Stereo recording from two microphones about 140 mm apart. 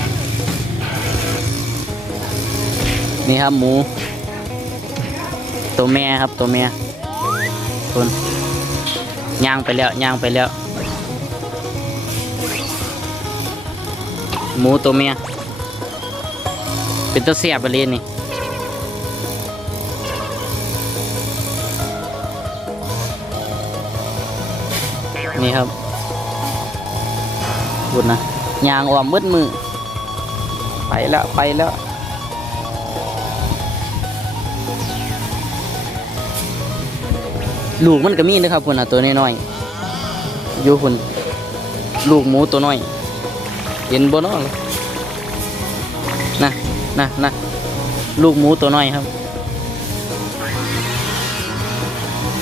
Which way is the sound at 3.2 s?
20° right (ahead or behind).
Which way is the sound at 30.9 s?
15° right (ahead or behind).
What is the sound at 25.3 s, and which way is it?
Speech, 10° right (ahead or behind).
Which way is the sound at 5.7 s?
20° right (ahead or behind).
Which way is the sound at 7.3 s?
Centre (ahead or behind).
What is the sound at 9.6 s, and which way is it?
Speech, 5° right (ahead or behind).